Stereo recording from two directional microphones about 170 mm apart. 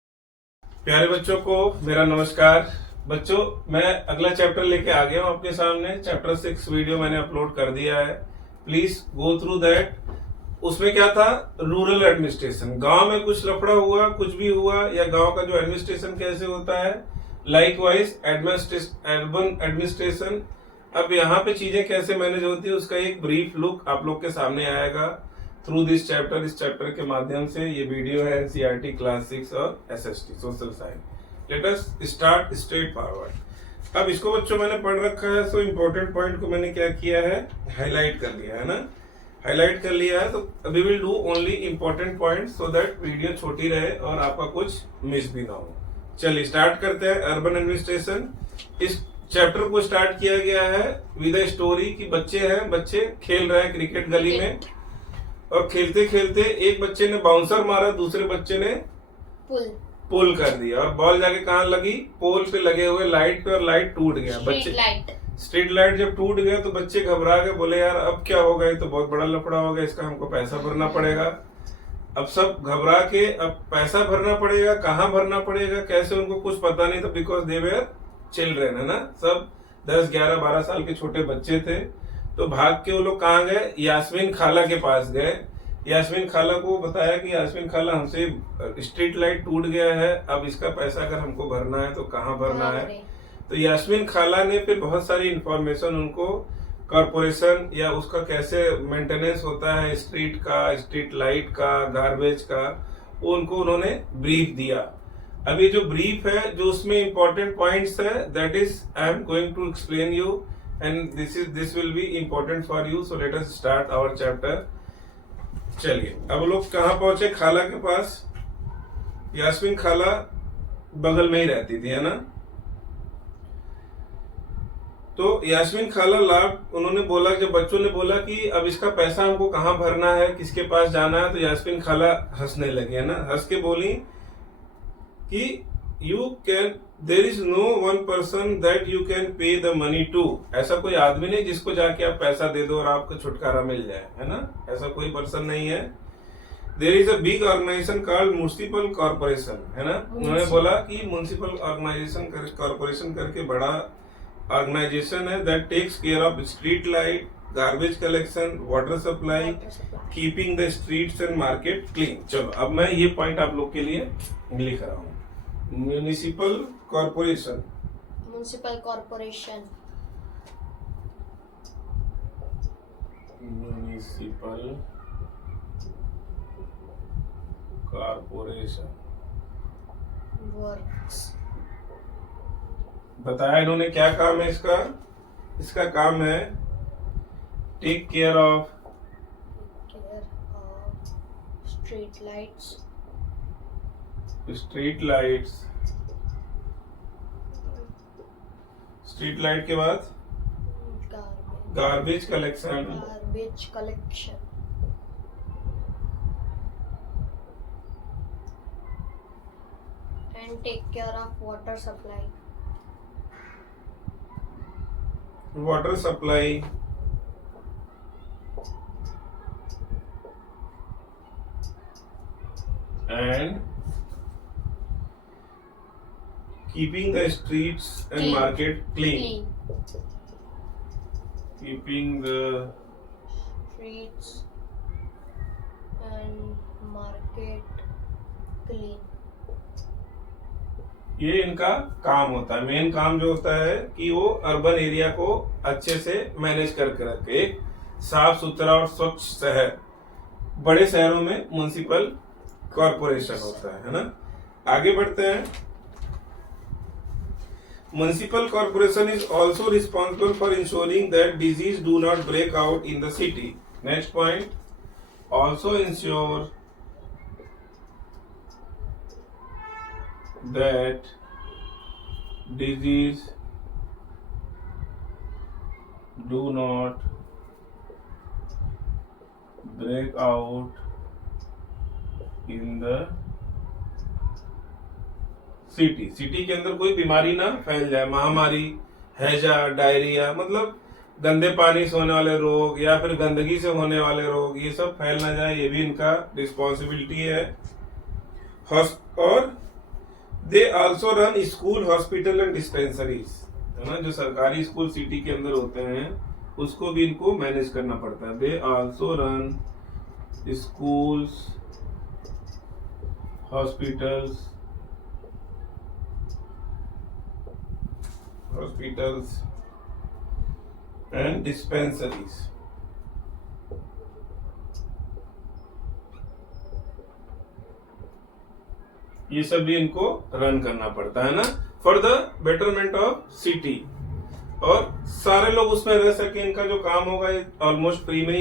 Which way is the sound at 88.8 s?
5° right (ahead or behind).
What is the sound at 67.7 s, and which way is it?
Speech, 10° right (ahead or behind).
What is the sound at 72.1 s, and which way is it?
Speech, 20° right (ahead or behind).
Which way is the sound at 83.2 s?
5° right (ahead or behind).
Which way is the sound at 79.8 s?
15° right (ahead or behind).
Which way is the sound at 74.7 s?
10° right (ahead or behind).